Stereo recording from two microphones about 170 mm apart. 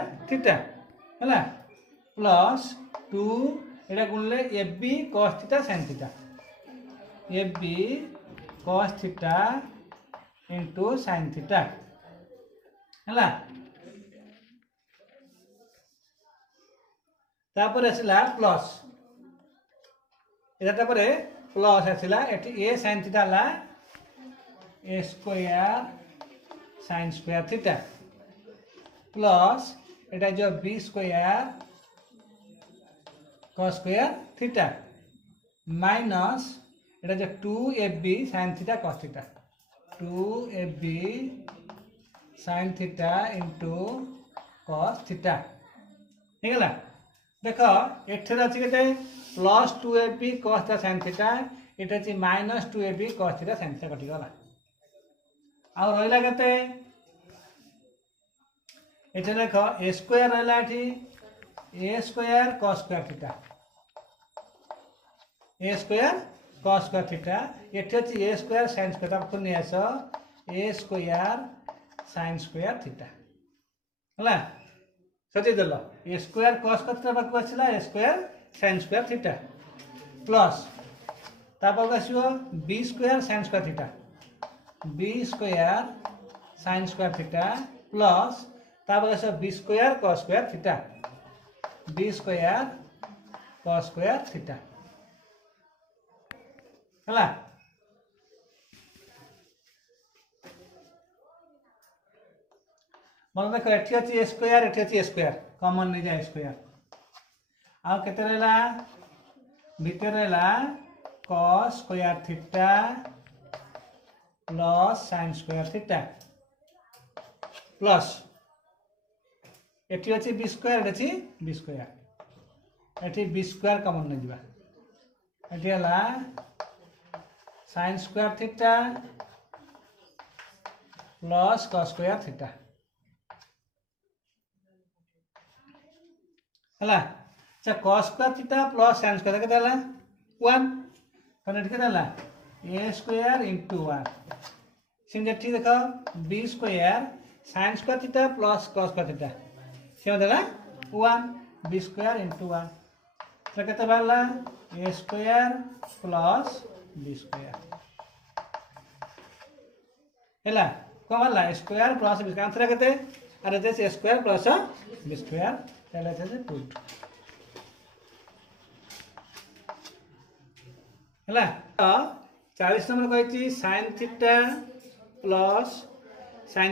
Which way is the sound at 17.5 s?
50° left (ahead or behind).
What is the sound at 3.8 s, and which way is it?
Speech, 15° left (ahead or behind).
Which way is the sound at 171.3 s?
55° left (ahead or behind).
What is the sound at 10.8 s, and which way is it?
Speech, 30° left (ahead or behind).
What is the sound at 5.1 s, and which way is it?
Speech, 40° left (ahead or behind).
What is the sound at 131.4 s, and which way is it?
Speech, 35° left (ahead or behind).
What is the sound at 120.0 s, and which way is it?
Speech, 40° left (ahead or behind).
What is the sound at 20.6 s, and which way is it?
Speech, 50° left (ahead or behind).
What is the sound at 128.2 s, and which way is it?
Speech, 15° left (ahead or behind).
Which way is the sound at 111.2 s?
35° left (ahead or behind).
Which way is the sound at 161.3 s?
45° left (ahead or behind).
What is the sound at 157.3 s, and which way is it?
Speech, 5° left (ahead or behind).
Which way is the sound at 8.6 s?
25° left (ahead or behind).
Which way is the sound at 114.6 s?
45° left (ahead or behind).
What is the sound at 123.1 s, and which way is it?
Speech, 40° left (ahead or behind).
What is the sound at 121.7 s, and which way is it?
Speech, 30° left (ahead or behind).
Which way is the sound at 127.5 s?
10° left (ahead or behind).